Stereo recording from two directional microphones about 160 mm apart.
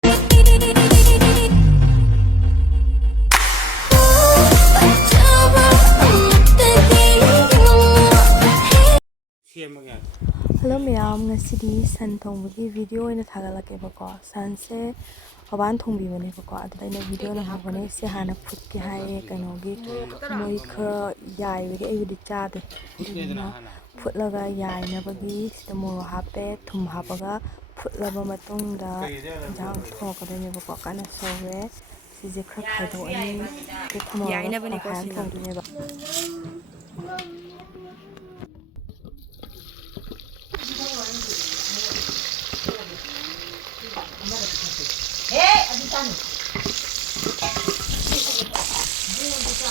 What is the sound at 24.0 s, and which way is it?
A woman's voice, 15° left (ahead or behind).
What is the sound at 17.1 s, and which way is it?
Speech, 25° left (ahead or behind).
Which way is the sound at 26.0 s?
15° left (ahead or behind).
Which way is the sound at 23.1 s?
45° left (ahead or behind).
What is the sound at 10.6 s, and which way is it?
A woman's voice, 20° left (ahead or behind).